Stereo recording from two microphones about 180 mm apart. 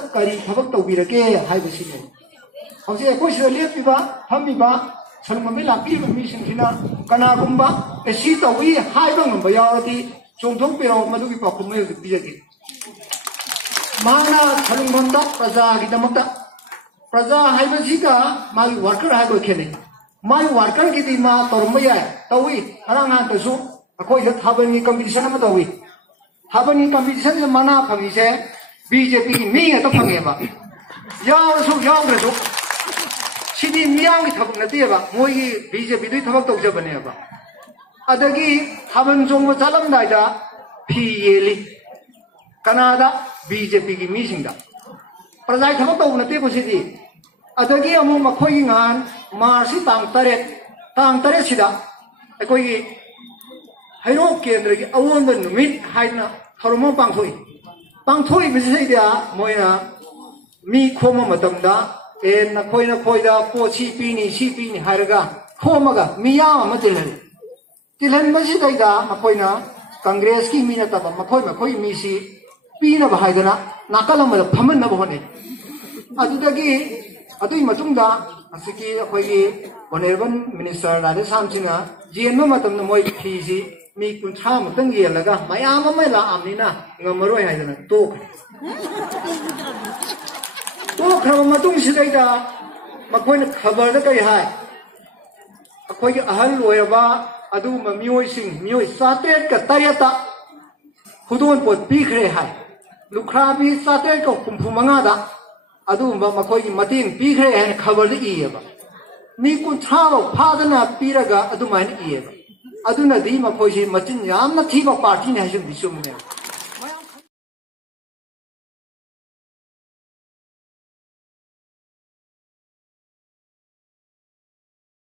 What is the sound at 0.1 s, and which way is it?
A man's voice, 40° right (ahead or behind).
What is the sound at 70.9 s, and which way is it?
Speech, 25° right (ahead or behind).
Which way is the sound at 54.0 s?
40° right (ahead or behind).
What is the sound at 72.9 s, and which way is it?
Speech, 25° right (ahead or behind).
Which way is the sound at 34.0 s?
55° right (ahead or behind).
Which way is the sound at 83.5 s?
35° right (ahead or behind).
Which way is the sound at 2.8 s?
40° right (ahead or behind).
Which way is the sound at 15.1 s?
50° right (ahead or behind).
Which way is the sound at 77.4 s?
30° right (ahead or behind).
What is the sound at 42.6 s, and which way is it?
A man's voice, 45° right (ahead or behind).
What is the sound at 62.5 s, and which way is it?
A man's voice, 40° right (ahead or behind).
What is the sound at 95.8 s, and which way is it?
A man's voice, 40° right (ahead or behind).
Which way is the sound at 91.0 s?
40° right (ahead or behind).